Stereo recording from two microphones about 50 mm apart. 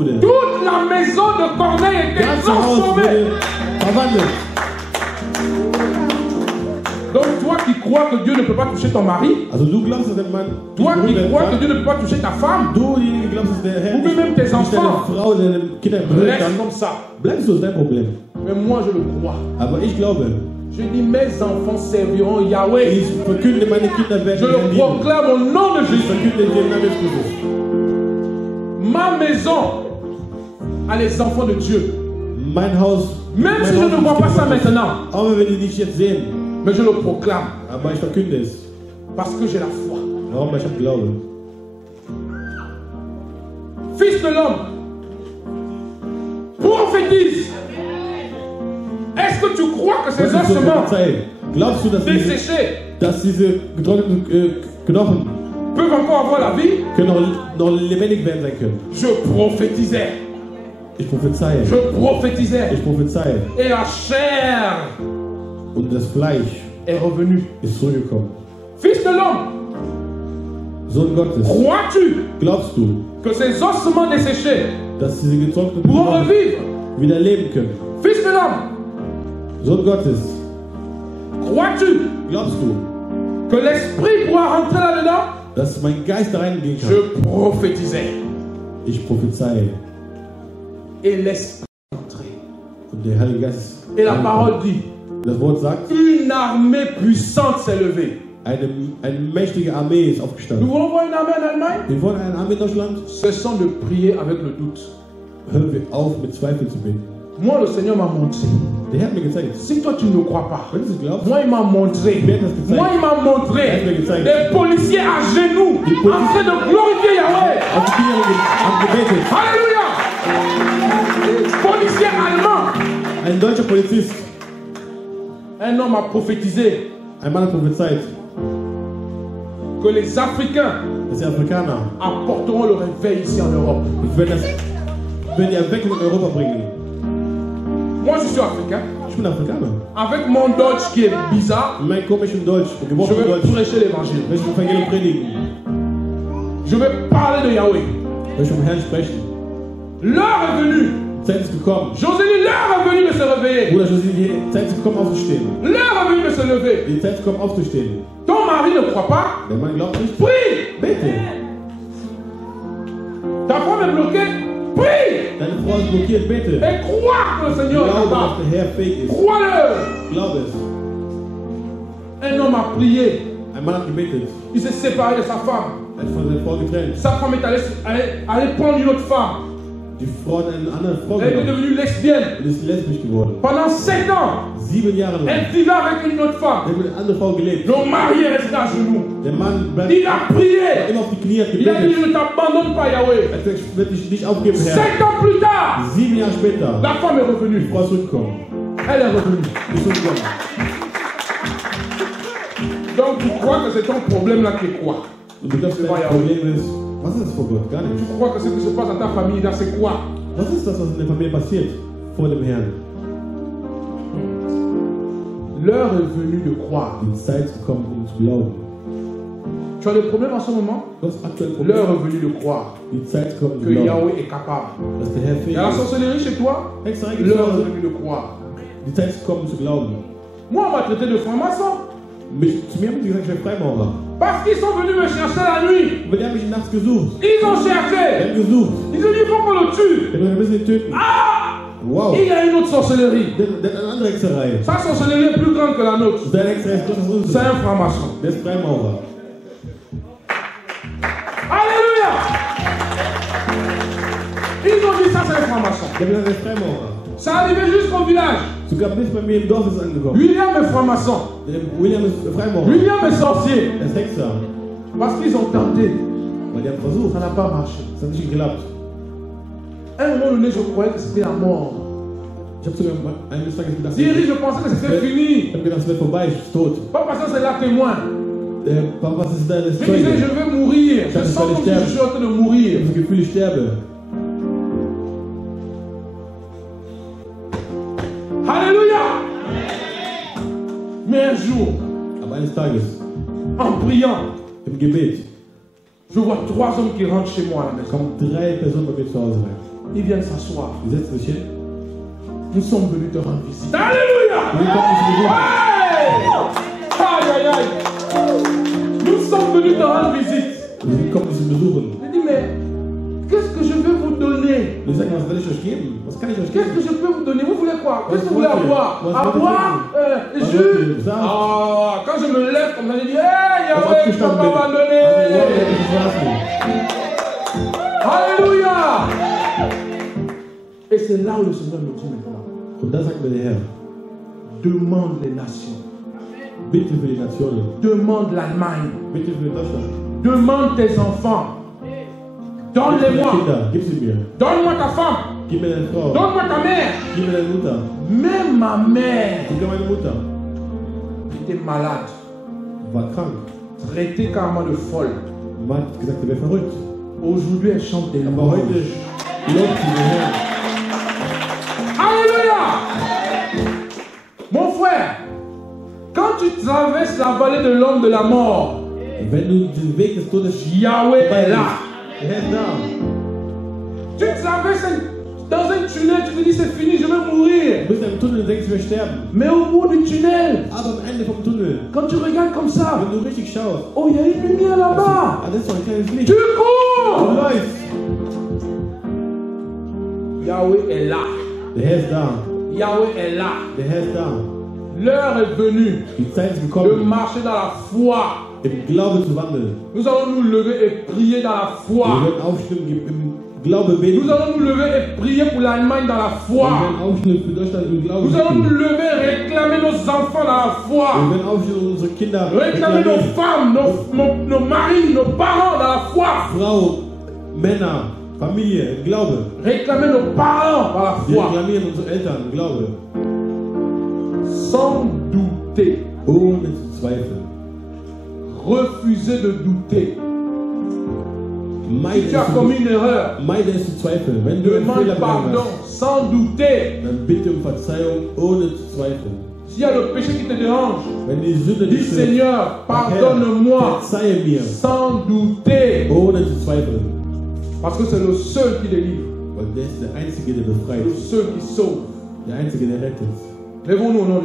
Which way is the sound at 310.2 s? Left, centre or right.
Centre.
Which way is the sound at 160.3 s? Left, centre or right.
Centre.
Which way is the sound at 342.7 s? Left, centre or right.
Centre.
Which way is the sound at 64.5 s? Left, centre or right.
Centre.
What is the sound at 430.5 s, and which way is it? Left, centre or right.
Music, centre.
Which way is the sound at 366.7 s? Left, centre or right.
Centre.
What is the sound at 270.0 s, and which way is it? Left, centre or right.
A man's voice, centre.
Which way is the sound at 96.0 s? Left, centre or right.
Centre.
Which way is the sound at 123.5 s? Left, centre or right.
Centre.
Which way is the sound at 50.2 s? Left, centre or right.
Centre.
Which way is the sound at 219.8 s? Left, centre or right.
Centre.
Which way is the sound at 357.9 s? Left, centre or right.
Centre.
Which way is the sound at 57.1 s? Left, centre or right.
Centre.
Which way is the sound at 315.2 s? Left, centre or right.
Centre.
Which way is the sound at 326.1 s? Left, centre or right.
Centre.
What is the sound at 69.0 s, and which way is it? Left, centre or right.
Music, centre.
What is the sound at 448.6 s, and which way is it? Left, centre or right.
Music, centre.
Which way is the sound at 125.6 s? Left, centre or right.
Centre.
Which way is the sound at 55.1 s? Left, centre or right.
Centre.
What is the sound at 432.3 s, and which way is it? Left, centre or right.
Music, centre.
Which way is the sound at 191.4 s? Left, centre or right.
Centre.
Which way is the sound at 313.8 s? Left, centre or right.
Centre.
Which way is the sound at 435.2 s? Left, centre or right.
Centre.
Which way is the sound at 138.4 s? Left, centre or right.
Centre.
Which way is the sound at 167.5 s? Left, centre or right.
Centre.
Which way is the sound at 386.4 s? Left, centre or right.
Centre.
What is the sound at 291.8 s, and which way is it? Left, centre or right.
Music, centre.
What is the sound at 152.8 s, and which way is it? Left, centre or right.
A man's voice, centre.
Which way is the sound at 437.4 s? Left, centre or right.
Right.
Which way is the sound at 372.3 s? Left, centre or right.
Centre.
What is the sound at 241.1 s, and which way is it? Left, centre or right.
Music, centre.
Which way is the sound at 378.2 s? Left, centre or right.
Centre.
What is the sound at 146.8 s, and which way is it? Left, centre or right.
A man's voice, centre.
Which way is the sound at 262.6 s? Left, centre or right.
Centre.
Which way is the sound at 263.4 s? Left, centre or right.
Centre.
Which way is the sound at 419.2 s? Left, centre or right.
Centre.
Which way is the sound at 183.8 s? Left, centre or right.
Centre.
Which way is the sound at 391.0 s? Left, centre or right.
Centre.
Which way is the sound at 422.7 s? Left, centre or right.
Centre.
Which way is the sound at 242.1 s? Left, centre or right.
Centre.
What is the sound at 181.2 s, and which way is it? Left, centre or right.
A man's voice, centre.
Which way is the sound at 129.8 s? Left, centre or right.
Centre.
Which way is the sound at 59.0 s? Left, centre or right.
Centre.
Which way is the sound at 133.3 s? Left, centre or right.
Centre.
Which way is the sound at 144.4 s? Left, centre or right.
Centre.